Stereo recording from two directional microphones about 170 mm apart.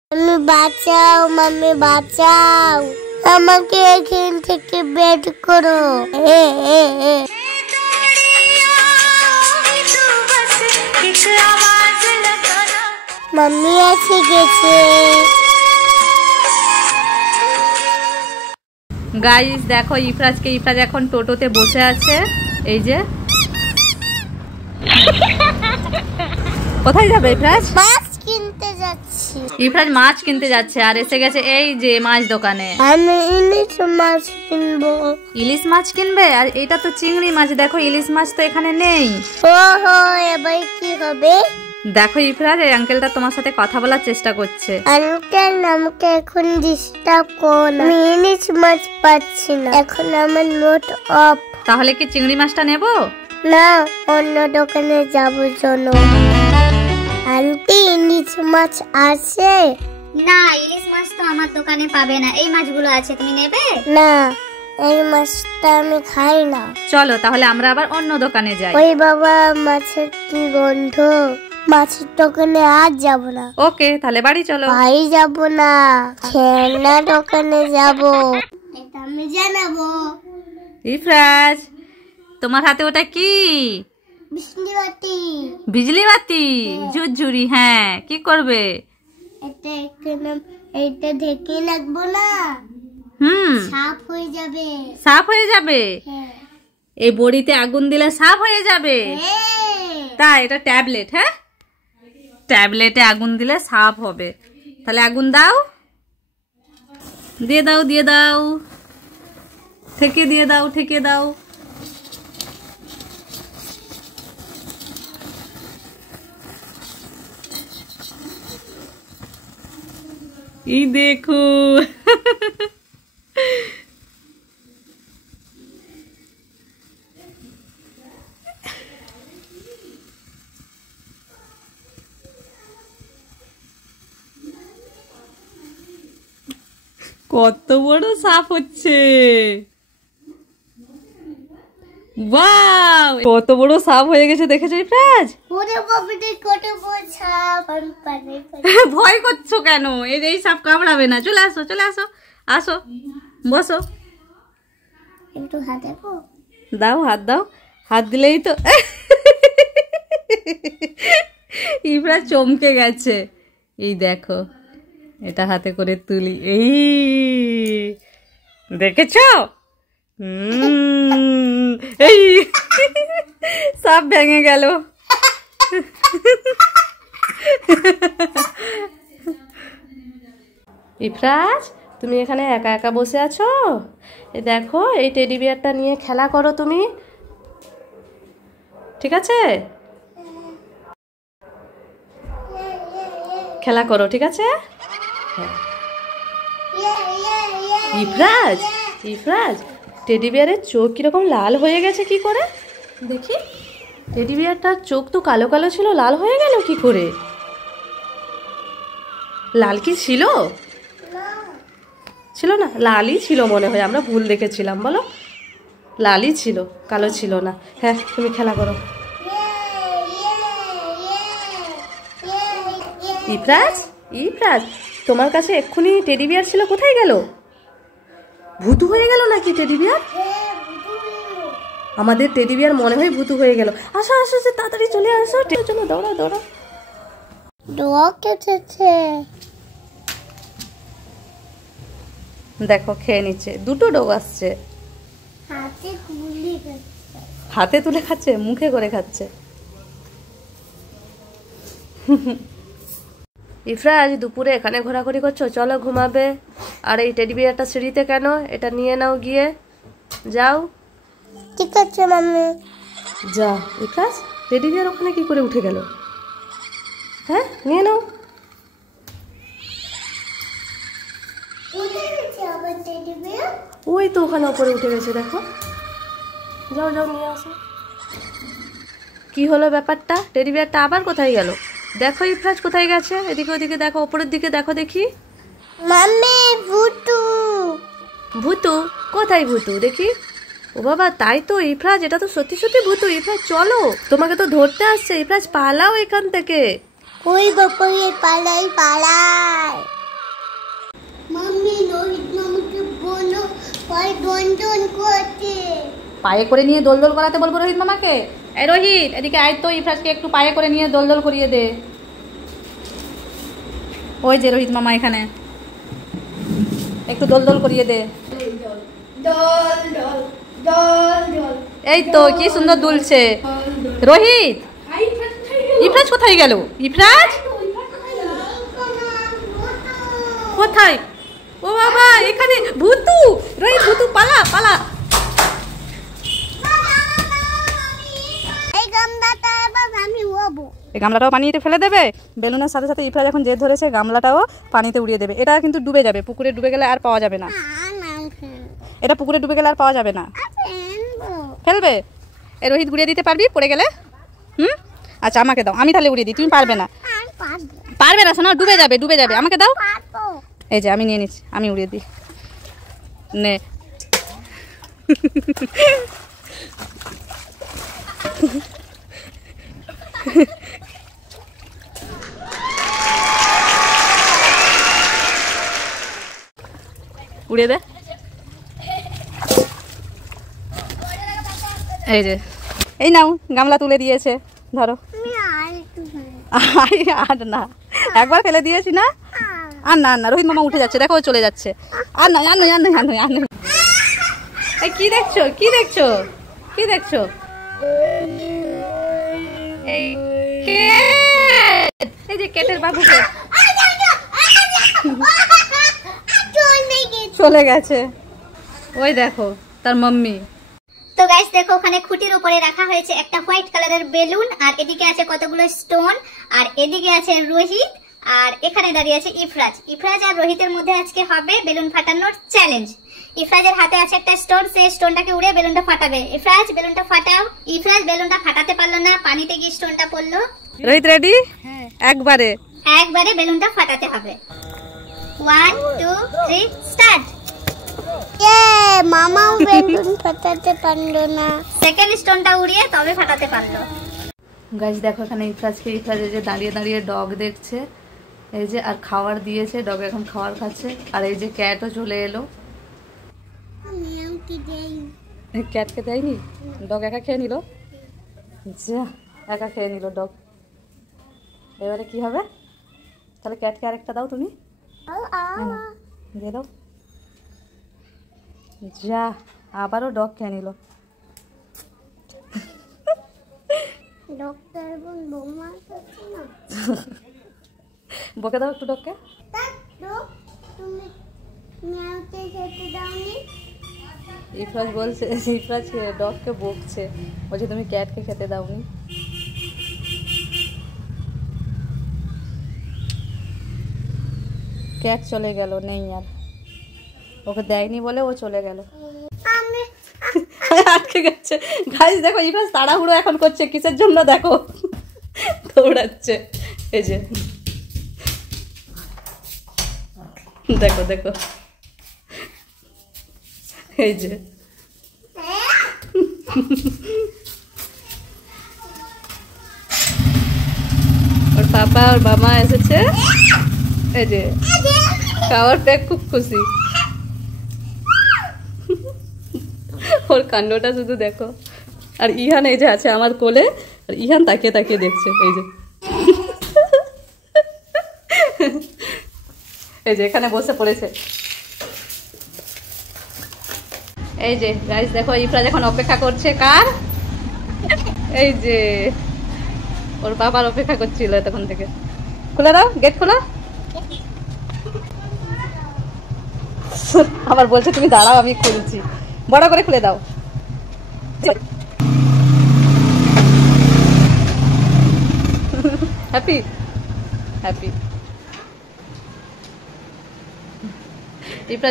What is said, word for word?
Mummy বাঁচাও, mummy বাঁচাও, আমাকে এখান থেকে বের করো। मम्मी এসে গেছে। গাইস দেখো ইফরাজকে, ইফরাজ এখন টোটোতে বসে আছে। এই যে কোথায় যাবে ইফরাজ? মাছ কিনতে যাচ্ছি। ইফরাজ মাছ কিনতে যাচ্ছে আর এসে গেছে এই যে মাছ দোকানে। আমি ইলিশ মাছ কিনবো। ইলিশ মাছ কিনবে? আর এটা তো চিংড়ি মাছ, দেখো ইলিশ মাছ তো এখানে নেই। ও হো, এবার কি হবে? দেখো ইফরাজ, এই আঙ্কেলটা তোমার সাথে কথা বলার চেষ্টা করছে। আঙ্কেল আমাকে এখন ডিস্টার্ব করো না, আমি ইলিশ মাছ পাচ্ছি না, এখন আমার নোট অফ। তাহলে কি চিংড়ি মাছটা নেব? না, অন্য দোকানে যাবো চলো। আন্টি ইলিশ মাছ আছে? না, ইলিশ মাছ তো আমার দোকানে পাবে না, এই মাছগুলো আছে, তুমি নেবে? না, এই মাছটা আমি খাই না। চলো তাহলে আমরা আবার অন্য দোকানে যাই। ওই বাবা, মাছের কি গন্ধ, মাছের দোকানে আর যাব না। ওকে, তাহলে বাড়ি চলো। বাড়ি যাব না, খেলনা দোকানে যাব, এটা আমি জানাবো। ইফরাজ, তোমার হাতে ওটা কি? বিজলি বাতি। বিজলি বাতি? ঝুরঝুরি। হ্যাঁ, কি করবে? এটা এখানে এইটা ঢেকে রাখবো না, হুম, সাফ হয়ে যাবে। সাফ হয়ে যাবে? হ্যাঁ। এই বড়িতে আগুন দিলে সাফ হয়ে যাবে? হ্যাঁ। তাই এটা ট্যাবলেট? হ্যাঁ, ট্যাবলেটে আগুন দিলে সাফ হবে। তাহলে আগুন দাও, দিয়ে দাও, দিয়ে দাও, ঠেকে দিয়ে দাও, ঠেকে দাও। এই দেখো কত বড় সাপ হচ্ছে। ওয়াও, কত বড় সাপ হয়ে গেছে, দেখেছো ইফরাজ? ওরে বাবা, কত বড় সাপ। ভয় করছো কেন? এই সাপ কামড়াবে না। চলে আসো, চলে আসো, আসো, বসো। একটু হাত দেবো? দাও, হাত দাও। হাত দিলেই তো ইবরা চমকে গেছে। এই দেখো, এটা হাতে করে তুলি। এই দেখেছ? হুম, এই সব ভেঙে গেল। ইফরাজ, তুমি এখানে একা একা বসে আছো? এই দেখো, এই টেডি বিয়ারটা নিয়ে খেলা করো তুমি, ঠিক আছে? খেলা করো, ঠিক আছে? ইফরাজ, ইফরাজ, টেডি বিয়ারের চোখ কিরকম লাল হয়ে গেছে কি করে দেখি? টেডি বিয়ারটার চোখ তো কালো কালো ছিল, লাল হয়ে গেল কি করে? লাল কি ছিল? ছিল না? লালই ছিল মনে হয়, আমরা ভুল দেখেছিলাম। বলো, লালই ছিল, কালো ছিল না। হ্যাঁ, তুমি খেলা করো। ইফরাজ, ইফরাজ, তোমার কাছে এক্ষুনি টেডি বিয়ার ছিল, কোথায় গেল? ভূতু হয়ে গেল নাকি টেডি বিয়ার? আমাদের টেডি বিয়ার মনে হয় ভূতু হয়ে গেল। আসো আসো, তাড়াতাড়ি চলে আসো। চলো, দৌড়া দৌড়া। ডগ কেটেছে, দেখো খেয়ে নিচ্ছে। দুটো ডগ আসছে, হাতে তুলে খাচ্ছে, মুখে করে খাচ্ছে। ইফরাজ, দুপুরে এখানে ঘোরাঘুরি করছো, চলো ঘুমাবে। আর এই টেডি বিয়ারটা সিঁড়িতে কেন? এটা নিয়ে নাও গিয়ে, যাও। ঠিক আছে মাম্মি। যা। ইফরাজ, টেডি বিয়ার ওখানে কি করে উঠে গেল? হ্যাঁ, নিয়ে নাও। ওই তো ওখানে উপরে উঠে গেছে, দেখো। যাও যাও, নিয়ে আসো। কি হলো ব্যাপারটা? টেডি বিয়ারটা আবার কোথায় গেল? দেখো ইফরাজ কোথায় গেছে, এদিকে ওদিকে দেখো, উপরের দিকে দেখো দেখি। মাম্মি, ভূতু। ভূতু? কোথায় ভূতু দেখি? ও বাবা, তাই তো ইফরাজ, এটা তো সত্যি সত্যি ভূতু। ইফরাজ চলো, তোমাকে তো ধরতে আসছে। ইফরাজ পালাও এখান থেকে। ওই বাবা, পালাই পালাই। মাম্মি রোহিত মামাকে বলো পায়ে দণ্ডন করতে। পায়ে করে নিয়ে দোলদোল করাতে বলবো রোহিত মামাকে? এই রোহিত এদিকে আয় তো, ইফরাজকে একটু পায়ে করে নিয়ে দোলদোল করিয়ে দে। ওই যে রোহিত মামা এখানে, একটু দোলদোল করিয়ে দে। এই তো কি সুন্দর দুলছে। রোহিত ইফরাজ কোথায় গেল? ইফরাজ কোথায়? ও বাবা এখানে ভূতু। রোহিত ভূতু পালা পালা। এই গামলাটাও পানিতে ফেলে দেবে। বেলুনের সাথে সাথে ইফরাজ এখন জেদ ধরেছে, গামলাটাও পানিতে উড়িয়ে দেবে। এটা কিন্তু ডুবে যাবে, পুকুরে ডুবে গেলে আর পাওয়া যাবে না। এটা পুকুরে ডুবে গেলে আর পাওয়া যাবে না। ফেলবে? এই রোহিত গুড়িয়ে দিতে পারবি পড়ে গেলে? হুম আচ্ছা আমাকে দাও, আমি তাহলে উড়িয়ে দিই। তুমি পারবে না? পারবে না শোনা, ডুবে যাবে ডুবে যাবে। আমাকে দাও। এই যে আমি নিয়ে নিচ্ছি, আমি উড়িয়ে দিই। নে উড়িয়ে দে। এই যে এই নাও গামলা তুলে দিয়েছে, ধরো। আর না, একবার ফেলে দিয়েছি না। আর না না, রোহিত মামা উঠে যাচ্ছে, দেখো চলে যাচ্ছে। আর না আর নয় আর নয় আর নয় আর নয়। এই কি দেখছো কি দেখছো কি দেখছো? এই এই যে কেটের বাবুকে চলে গেছে। ওই দেখো তার মাম্মি। তো গাইস দেখো ওখানে খুঁটির উপরে রাখা হয়েছে একটা হোয়াইট কালারের বেলুন, আর এদিকে আছে কতগুলো স্টোন, আর এদিকে আছে রোহিত, আর এখানে দাঁড়িয়ে আছে ইফরাজ। ইফরাজ আর রোহিতের মধ্যে আজকে হবে বেলুন ফাটানোর চ্যালেঞ্জ। ইফরাজের হাতে আছে একটা স্টোন, সেই স্টোনটাকে উড়িয়ে বেলুনটা ফাটাবে। ইফরাজ বেলুনটা ফাটাও। ইফরাজ বেলুনটা ফাটাতে পারলো না, পানিতে গিয়ে স্টোনটা পড়লো। রোহিত রেডি? হ্যাঁ। একবারে একবারে বেলুনটা ফাটাতে হবে। One two three start. এ মামা বেলুন ফাটাতে পারলো না, সেকেন্ড স্টোনটা উড়িয়ে তবে ফাটাতে পারলো। গাইস দেখো এখানে ইফরাজকে, ইফরাজ যে দাঁড়িয়ে দাঁড়িয়ে ডগ দেখছে, এই যে আর খাবার দিয়েছে, ডগ এখন খাবার খাচ্ছে। আর এই যে ক্যাটও চলে এলো। ক্যাটকে দেয়নি, ডগ একা খেয়ে নিল। যা একা খেয়ে নিল ডগ। এবারে কি হবে? তাহলে ক্যাটকে আরেকটা দাও তুমি, দিয়ে দাও। যা আবারও ডগ খেয়ে নিল। বকে দাও একটু ডগকে। ইফরাজ বলছে, ইফরাজ ডগকে বকছে, বলছে তুমি ক্যাটকে খেতে দাওনি। ক্যাট চলে গেল, নেই আর, ওকে দেয়নি বলে ও চলে গেল। আটকে গেছে। গাইস দেখো ইফরাজ তাড়াহুড়ো এখন করছে, কিসের জন্য দেখো, দৌড়াচ্ছে। এই যে দেখো দেখো, এই যে ওর পাপা আর মামা এসেছে, এই যে খাওয়ার পেয়ে খুব খুশি। ওর কাণ্ডটা শুধু দেখো। আর ইহান এই যে আছে আমার কোলে, আর ইহান তাকিয়ে তাকিয়ে দেখছে। এই যে এই যে এখানে বসে পড়েছে। এই যে গাইস দেখো ইফরাজ এখন অপেক্ষা করছে কার? এই যে ওর বাবার অপেক্ষা করছিল তখন থেকে। খুলে দাও, গেট খোলা। আবার বলছে তুমি দাঁড়াও আমি খুলছি, বড় করে খুলে দাও। Happy happy.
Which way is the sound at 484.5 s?
10° left (ahead or behind).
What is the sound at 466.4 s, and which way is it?
Speech, 15° left (ahead or behind).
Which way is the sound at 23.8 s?
10° left (ahead or behind).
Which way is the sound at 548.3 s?
5° right (ahead or behind).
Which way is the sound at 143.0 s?
20° left (ahead or behind).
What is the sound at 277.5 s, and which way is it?
Music, 35° right (ahead or behind).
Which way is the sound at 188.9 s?
Centre (ahead or behind).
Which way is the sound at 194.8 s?
45° right (ahead or behind).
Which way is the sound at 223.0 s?
15° left (ahead or behind).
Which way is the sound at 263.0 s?
30° right (ahead or behind).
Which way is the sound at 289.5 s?
25° right (ahead or behind).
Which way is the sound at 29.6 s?
10° right (ahead or behind).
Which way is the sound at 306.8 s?
10° left (ahead or behind).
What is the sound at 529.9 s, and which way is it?
A woman's voice, 10° left (ahead or behind).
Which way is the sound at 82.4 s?
Centre (ahead or behind).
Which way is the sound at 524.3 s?
10° left (ahead or behind).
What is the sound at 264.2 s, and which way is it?
Speech, 25° right (ahead or behind).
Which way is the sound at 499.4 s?
10° left (ahead or behind).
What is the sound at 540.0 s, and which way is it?
A woman's voice, 10° left (ahead or behind).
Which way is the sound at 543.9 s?
5° right (ahead or behind).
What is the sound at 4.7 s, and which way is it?
Music, 25° right (ahead or behind).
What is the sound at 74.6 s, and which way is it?
A child's voice, 30° right (ahead or behind).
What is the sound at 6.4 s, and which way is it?
Music, 30° right (ahead or behind).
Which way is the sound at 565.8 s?
10° right (ahead or behind).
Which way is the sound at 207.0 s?
40° right (ahead or behind).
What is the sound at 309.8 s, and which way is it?
A woman's voice, 5° left (ahead or behind).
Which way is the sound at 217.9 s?
45° right (ahead or behind).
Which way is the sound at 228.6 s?
20° left (ahead or behind).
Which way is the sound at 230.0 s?
40° right (ahead or behind).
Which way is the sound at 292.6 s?
25° right (ahead or behind).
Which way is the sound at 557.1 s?
15° right (ahead or behind).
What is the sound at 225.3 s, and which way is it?
A woman's voice, 10° left (ahead or behind).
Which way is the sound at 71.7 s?
15° right (ahead or behind).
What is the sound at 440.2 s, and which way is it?
A woman's voice, 30° right (ahead or behind).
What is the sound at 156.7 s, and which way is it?
A woman's voice, 10° left (ahead or behind).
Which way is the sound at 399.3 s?
Centre (ahead or behind).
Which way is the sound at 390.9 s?
Centre (ahead or behind).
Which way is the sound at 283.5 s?
5° right (ahead or behind).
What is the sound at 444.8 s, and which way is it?
Speech, 10° right (ahead or behind).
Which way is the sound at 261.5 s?
20° right (ahead or behind).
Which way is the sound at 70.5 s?
5° right (ahead or behind).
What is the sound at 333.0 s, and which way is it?
Speech, 20° left (ahead or behind).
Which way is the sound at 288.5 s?
5° right (ahead or behind).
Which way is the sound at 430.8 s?
15° left (ahead or behind).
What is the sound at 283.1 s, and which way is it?
Speech, 20° right (ahead or behind).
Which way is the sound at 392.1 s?
20° left (ahead or behind).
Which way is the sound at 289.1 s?
5° right (ahead or behind).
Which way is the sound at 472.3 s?
20° left (ahead or behind).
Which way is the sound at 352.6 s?
5° left (ahead or behind).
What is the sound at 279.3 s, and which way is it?
Speech, 5° right (ahead or behind).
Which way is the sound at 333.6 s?
10° left (ahead or behind).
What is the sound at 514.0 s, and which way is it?
Speech, 5° left (ahead or behind).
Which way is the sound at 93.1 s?
15° left (ahead or behind).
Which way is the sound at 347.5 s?
25° right (ahead or behind).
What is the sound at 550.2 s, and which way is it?
Speech, 5° right (ahead or behind).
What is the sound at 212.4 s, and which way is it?
Speech, 5° left (ahead or behind).